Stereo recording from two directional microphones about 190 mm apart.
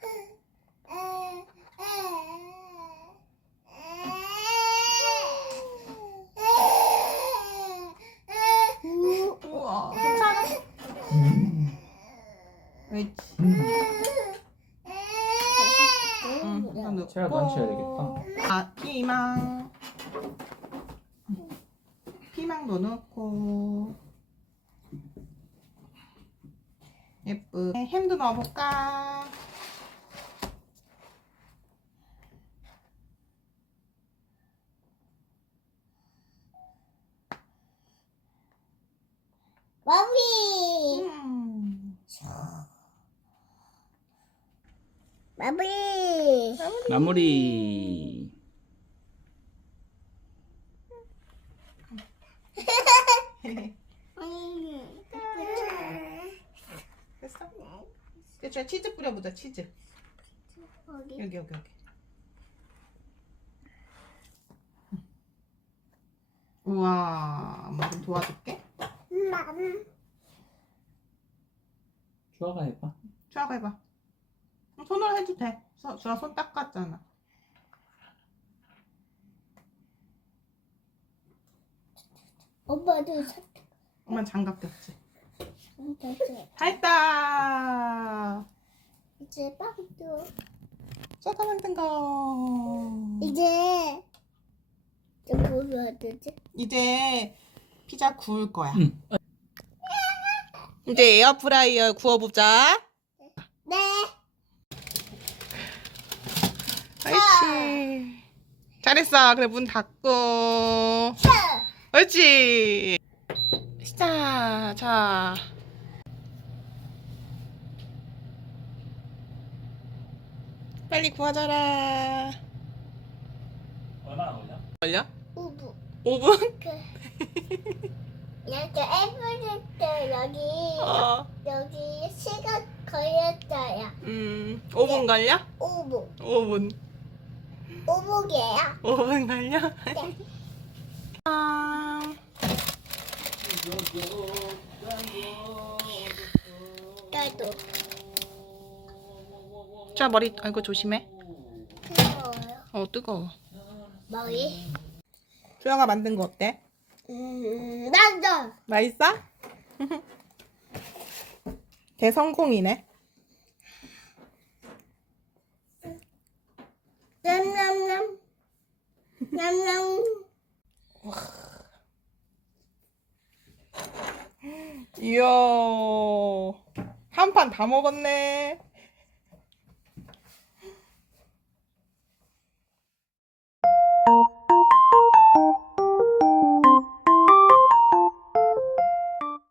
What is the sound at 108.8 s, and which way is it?
A woman's voice, 10° left (ahead or behind).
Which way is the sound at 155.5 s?
15° right (ahead or behind).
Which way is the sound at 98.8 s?
40° right (ahead or behind).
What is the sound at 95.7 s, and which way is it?
Speech, 30° left (ahead or behind).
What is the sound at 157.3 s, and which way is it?
Speech, 15° left (ahead or behind).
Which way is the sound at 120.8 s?
30° left (ahead or behind).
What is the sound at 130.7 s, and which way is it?
Speech, 15° right (ahead or behind).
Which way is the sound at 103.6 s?
20° left (ahead or behind).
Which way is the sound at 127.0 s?
10° right (ahead or behind).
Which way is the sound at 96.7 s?
25° right (ahead or behind).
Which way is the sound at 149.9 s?
5° left (ahead or behind).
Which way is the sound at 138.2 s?
35° left (ahead or behind).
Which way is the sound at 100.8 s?
15° right (ahead or behind).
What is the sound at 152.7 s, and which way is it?
Speech, 5° left (ahead or behind).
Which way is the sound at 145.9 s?
10° left (ahead or behind).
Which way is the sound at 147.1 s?
25° right (ahead or behind).